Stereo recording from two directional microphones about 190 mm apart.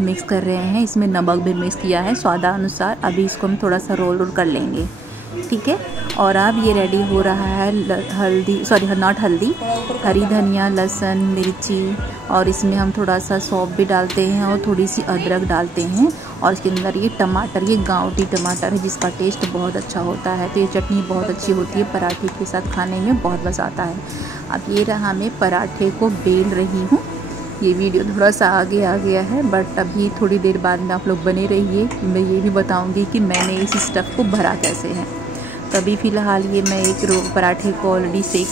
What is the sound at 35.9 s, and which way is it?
A woman's voice, 10° right (ahead or behind).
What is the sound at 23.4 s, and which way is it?
A woman's voice, 15° right (ahead or behind).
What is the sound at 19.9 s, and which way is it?
A woman's voice, 15° right (ahead or behind).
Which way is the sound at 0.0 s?
15° right (ahead or behind).